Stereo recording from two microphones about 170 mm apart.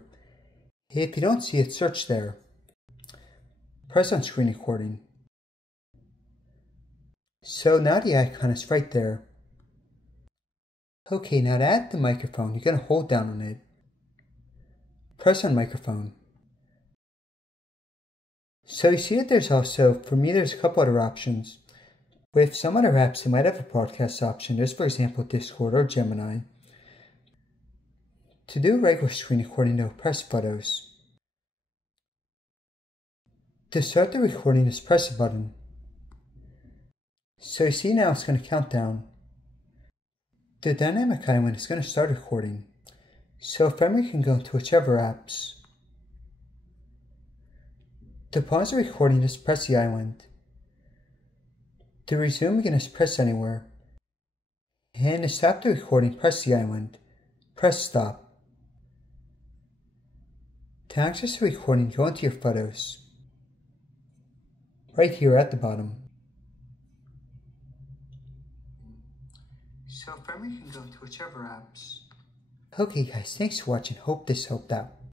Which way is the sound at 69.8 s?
20° left (ahead or behind).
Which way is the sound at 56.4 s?
30° left (ahead or behind).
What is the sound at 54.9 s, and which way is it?
Speech, 30° left (ahead or behind).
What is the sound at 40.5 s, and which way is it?
Speech, 30° left (ahead or behind).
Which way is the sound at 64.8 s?
35° left (ahead or behind).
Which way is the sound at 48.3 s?
30° left (ahead or behind).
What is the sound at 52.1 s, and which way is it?
Speech, 30° left (ahead or behind).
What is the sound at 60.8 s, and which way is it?
Speech, 30° left (ahead or behind).